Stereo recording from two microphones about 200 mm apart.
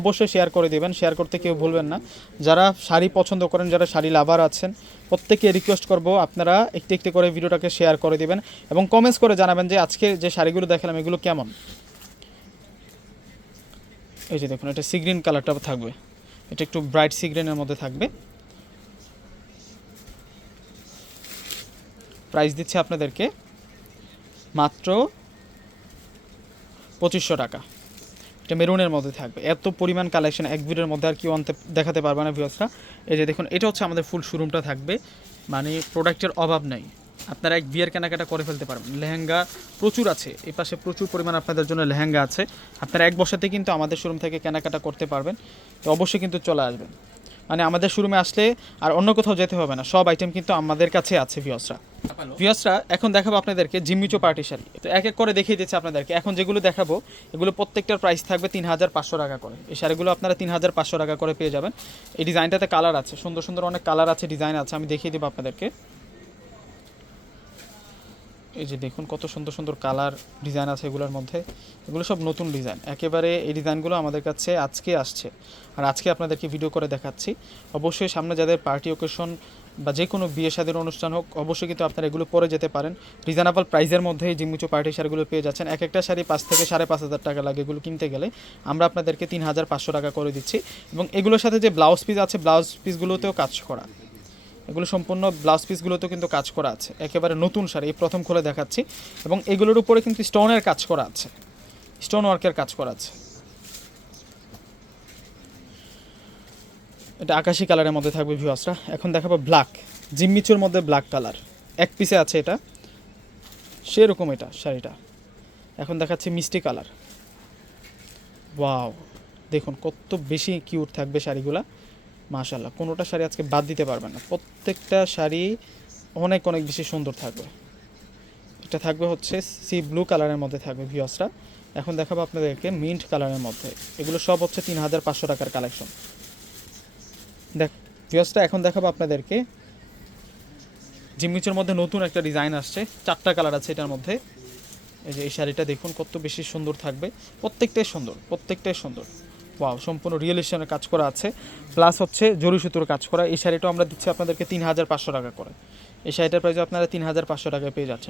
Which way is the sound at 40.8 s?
15° left (ahead or behind).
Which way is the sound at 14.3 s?
10° right (ahead or behind).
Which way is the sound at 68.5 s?
Centre (ahead or behind).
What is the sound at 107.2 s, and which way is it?
Speech, 5° right (ahead or behind).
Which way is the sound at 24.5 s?
5° right (ahead or behind).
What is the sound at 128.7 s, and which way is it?
Speech, 5° right (ahead or behind).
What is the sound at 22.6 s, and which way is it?
Speech, 5° right (ahead or behind).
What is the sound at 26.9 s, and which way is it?
Speech, centre (ahead or behind).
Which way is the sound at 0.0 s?
5° right (ahead or behind).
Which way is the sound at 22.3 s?
5° right (ahead or behind).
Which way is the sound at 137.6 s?
15° right (ahead or behind).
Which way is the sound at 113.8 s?
5° right (ahead or behind).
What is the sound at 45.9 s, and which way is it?
Speech, centre (ahead or behind).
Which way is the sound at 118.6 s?
5° right (ahead or behind).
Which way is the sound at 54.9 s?
5° right (ahead or behind).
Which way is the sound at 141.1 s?
5° right (ahead or behind).